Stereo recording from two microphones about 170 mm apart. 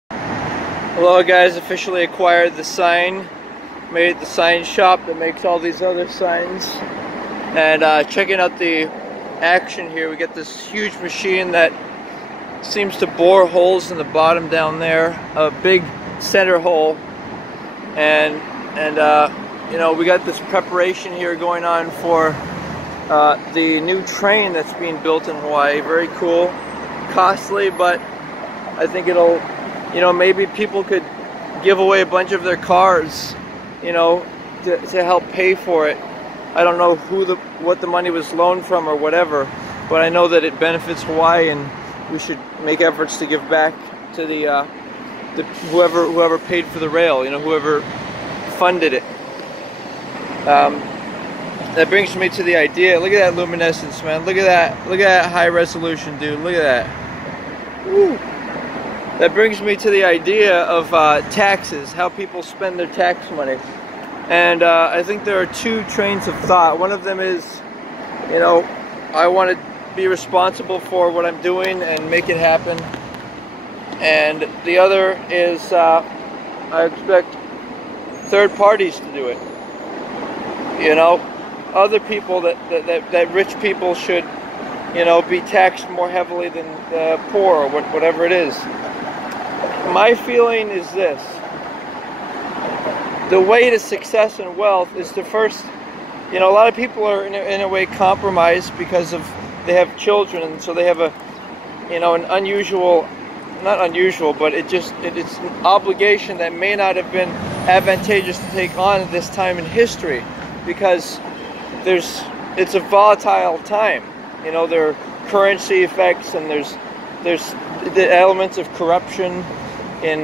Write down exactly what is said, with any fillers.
Hello guys, officially acquired the sign, made it the sign shop that makes all these other signs. And uh, checking out the action here, we get this huge machine that seems to bore holes in the bottom down there, a big center hole. And, and uh, you know, we got this preparation here going on for uh, the new train that's being built in Hawaii. Very cool, costly, but I think it'll, you know, maybe people could give away a bunch of their cars, you know, to, to help pay for it. I don't know who the what the money was loaned from or whatever, but I know that it benefits Hawaii, and we should make efforts to give back to the, uh, the whoever whoever paid for the rail, you know, whoever funded it. Um, that brings me to the idea. Look at that luminescence, man. Look at that. Look at that high resolution, dude. Look at that. Woo. That brings me to the idea of uh, taxes, how people spend their tax money. And uh, I think there are two trains of thought. One of them is, you know, I want to be responsible for what I'm doing and make it happen. And the other is, uh, I expect third parties to do it. You know, other people, that, that, that, that rich people should, you know, be taxed more heavily than the poor, or what, whatever it is. My feeling is this: the way to success and wealth is to first, you know, a lot of people are in a, in a way compromised because of, they have children, and so they have a, you know, an unusual, not unusual, but it just, it, it's an obligation that may not have been advantageous to take on at this time in history, because there's, it's a volatile time. You know, there are currency effects, and there's, there's the elements of corruption in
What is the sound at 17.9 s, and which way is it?
Speech, centre (ahead or behind).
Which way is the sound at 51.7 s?
Centre (ahead or behind).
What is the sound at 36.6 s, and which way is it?
Speech, 10° left (ahead or behind).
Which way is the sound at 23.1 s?
25° left (ahead or behind).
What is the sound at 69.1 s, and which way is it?
Speech, 5° left (ahead or behind).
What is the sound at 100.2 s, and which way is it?
Speech, 10° right (ahead or behind).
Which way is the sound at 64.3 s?
5° left (ahead or behind).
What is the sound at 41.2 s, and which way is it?
Speech, 15° left (ahead or behind).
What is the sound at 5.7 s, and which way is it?
Speech, 20° left (ahead or behind).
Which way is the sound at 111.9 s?
Centre (ahead or behind).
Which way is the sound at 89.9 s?
5° right (ahead or behind).